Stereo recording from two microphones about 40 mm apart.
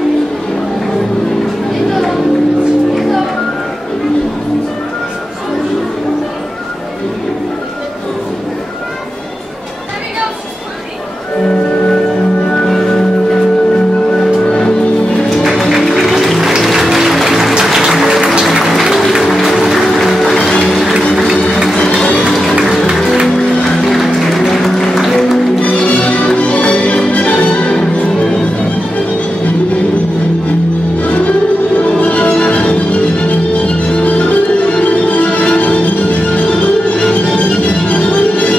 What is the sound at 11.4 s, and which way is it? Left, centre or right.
Music, left.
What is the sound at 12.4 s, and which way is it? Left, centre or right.
Music, centre.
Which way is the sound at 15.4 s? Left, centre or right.
Centre.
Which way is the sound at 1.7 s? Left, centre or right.
Centre.